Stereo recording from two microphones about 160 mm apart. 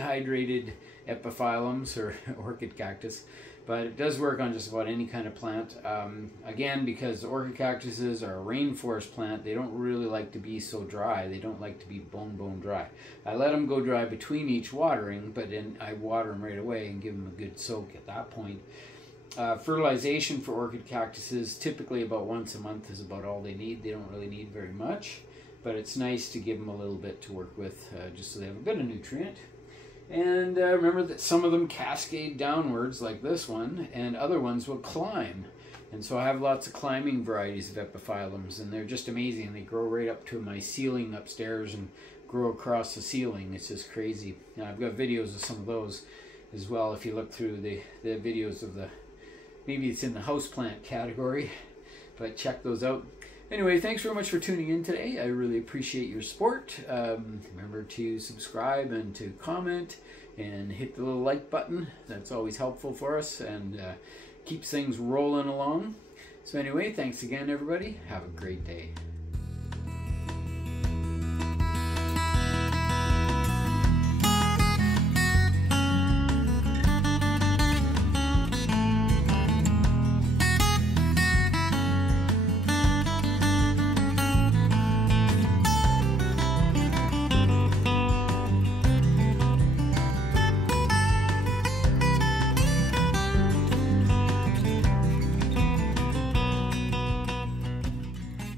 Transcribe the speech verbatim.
hydrated epiphyllums or orchid cactus, but it does work on just about any kind of plant. Um, again, because orchid cactuses are a rainforest plant, they don't really like to be so dry. They don't like to be bone bone dry. I let them go dry between each watering, but then I water them right away and give them a good soak at that point. Uh, fertilization for orchid cactuses, typically about once a month is about all they need. They don't really need very much, but it's nice to give them a little bit to work with, uh, just so they have a bit of nutrient. And uh, remember that some of them cascade downwards like this one, and other ones will climb. And so I have lots of climbing varieties of epiphyllums, and they're just amazing. They grow right up to my ceiling upstairs and grow across the ceiling. It's just crazy. Now, I've got videos of some of those as well. If you look through the, the videos of the, maybe it's in the houseplant category, but check those out. Anyway, thanks very much for tuning in today. I really appreciate your support. Um, remember to subscribe and to comment and hit the little like button. That's always helpful for us and uh, keeps things rolling along. So anyway, thanks again, everybody. Have a great day.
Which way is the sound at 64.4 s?
10° right (ahead or behind).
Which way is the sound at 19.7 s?
10° right (ahead or behind).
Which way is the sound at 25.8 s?
5° right (ahead or behind).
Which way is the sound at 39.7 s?
10° right (ahead or behind).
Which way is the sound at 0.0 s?
10° right (ahead or behind).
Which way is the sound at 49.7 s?
10° right (ahead or behind).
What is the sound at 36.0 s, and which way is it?
Speech, 5° right (ahead or behind).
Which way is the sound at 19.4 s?
5° right (ahead or behind).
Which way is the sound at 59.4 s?
10° right (ahead or behind).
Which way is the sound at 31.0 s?
5° right (ahead or behind).